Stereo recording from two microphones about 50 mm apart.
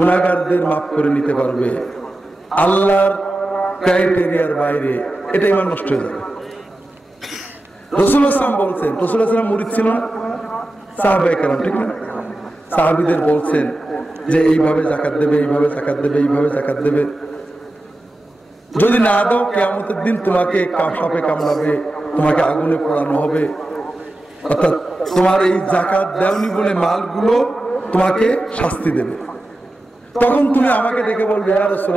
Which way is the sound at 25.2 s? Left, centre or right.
Centre.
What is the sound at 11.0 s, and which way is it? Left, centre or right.
A man's voice, left.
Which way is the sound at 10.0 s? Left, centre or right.
Centre.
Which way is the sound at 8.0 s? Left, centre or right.
Left.